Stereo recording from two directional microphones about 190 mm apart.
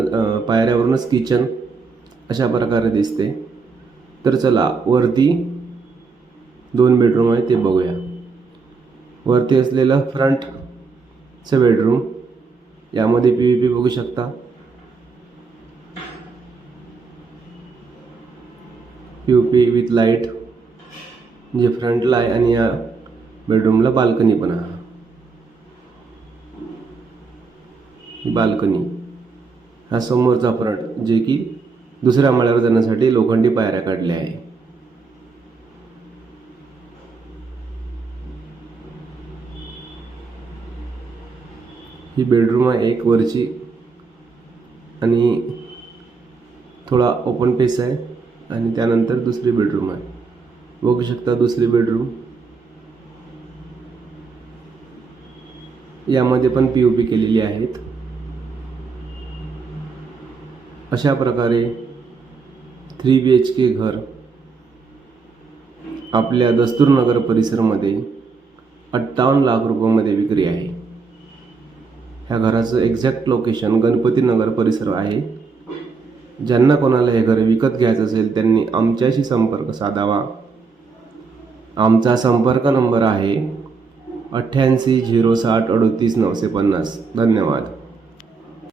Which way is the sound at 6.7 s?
20° right (ahead or behind).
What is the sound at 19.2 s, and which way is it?
A man's voice, 20° right (ahead or behind).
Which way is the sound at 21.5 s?
20° right (ahead or behind).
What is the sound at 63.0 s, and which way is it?
A man's voice, 25° right (ahead or behind).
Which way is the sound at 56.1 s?
20° right (ahead or behind).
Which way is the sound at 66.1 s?
25° right (ahead or behind).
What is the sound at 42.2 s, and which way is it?
A man's voice, 20° right (ahead or behind).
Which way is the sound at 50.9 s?
20° right (ahead or behind).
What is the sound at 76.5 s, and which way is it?
A man's voice, 20° right (ahead or behind).